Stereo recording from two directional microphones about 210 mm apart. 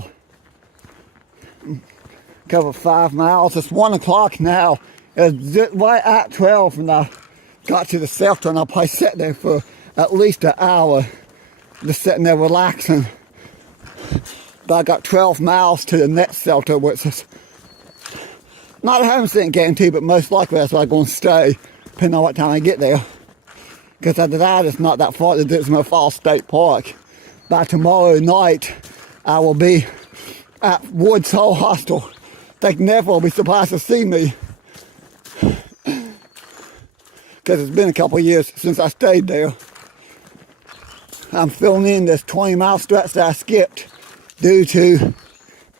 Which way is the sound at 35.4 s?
35° right (ahead or behind).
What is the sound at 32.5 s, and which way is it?
Speech, 40° right (ahead or behind).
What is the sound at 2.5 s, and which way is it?
Speech, 45° right (ahead or behind).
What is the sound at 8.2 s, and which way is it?
Speech, 25° right (ahead or behind).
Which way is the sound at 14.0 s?
35° right (ahead or behind).